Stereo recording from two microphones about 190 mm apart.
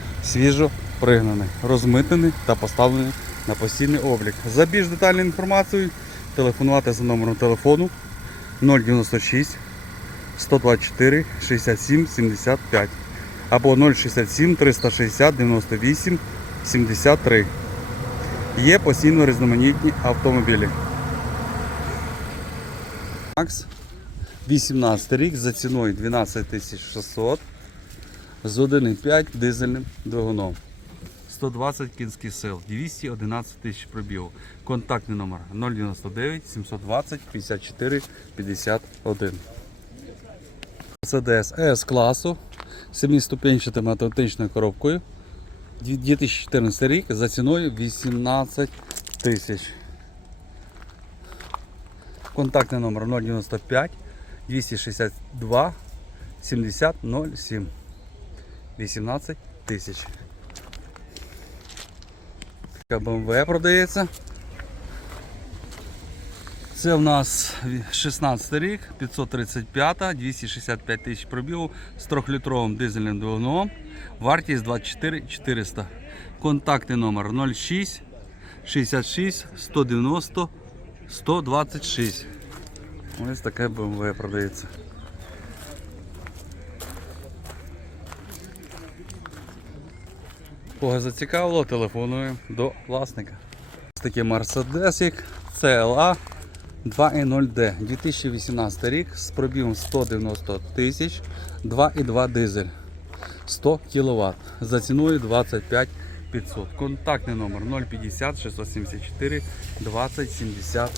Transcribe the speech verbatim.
свіжо пригнаний, розмитнений та поставлений на постійний облік. За більш детальною інформацією телефонувати за номером телефону нуль дев'яносто шість сто двадцять чотири шістдесят сім сімдесят п'ять або нуль шістдесят сім триста шістдесят дев'яносто вісім сімдесят три. Є постійно різноманітні автомобілі. Макс, вісімнадцятий рік, за ціною дванадцять тисяч шістсот, з один і п'ять дизельним двигуном. сто двадцять кінських сил, двісті одинадцять тисяч пробігу. Контактний номер нуль дев'яносто дев'ять сімсот двадцять п'ятдесят чотири п'ятдесят один. Мерседес С-класу, семиступенчатою автоматичною коробкою. дві тисячі чотирнадцятий рік, за ціною вісімнадцять тисяч. Контактний номер нуль дев'яносто п'ять двісті шістдесят два сімдесят нуль сім. вісімнадцять тисяч. Бе ем ве продається. Це в нас шістнадцятий рік, п'ятсот тридцять п'ята, двісті шістдесят п'ять тисяч пробігу з трьохлітровим дизельним двигуном. Вартість двадцять чотири чотириста. Контактний номер нуль шість шістдесят шість сто дев'яносто сто двадцять шість. Ось таке бе ем ве продається. Кого зацікавило, телефонуємо до власника. Ось такий Мерседесик Це ел а два нуль ді, дві тисячі вісімнадцятий рік, з пробігом сто дев'яносто тисяч, два і два дизель, сто кіловат, за ціною двадцять п'ять п'ятсот. Контактний номер нуль п'ятдесят шістсот сімдесят чотири двадцять сімдесят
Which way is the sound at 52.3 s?
15° left (ahead or behind).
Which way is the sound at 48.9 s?
10° left (ahead or behind).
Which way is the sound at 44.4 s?
30° left (ahead or behind).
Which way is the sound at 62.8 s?
15° left (ahead or behind).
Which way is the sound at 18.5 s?
15° left (ahead or behind).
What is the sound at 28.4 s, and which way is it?
Speech, 25° left (ahead or behind).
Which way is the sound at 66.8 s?
15° left (ahead or behind).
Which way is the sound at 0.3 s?
20° left (ahead or behind).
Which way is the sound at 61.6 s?
Centre (ahead or behind).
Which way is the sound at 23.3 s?
20° left (ahead or behind).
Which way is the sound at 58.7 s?
15° left (ahead or behind).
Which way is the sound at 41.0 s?
15° left (ahead or behind).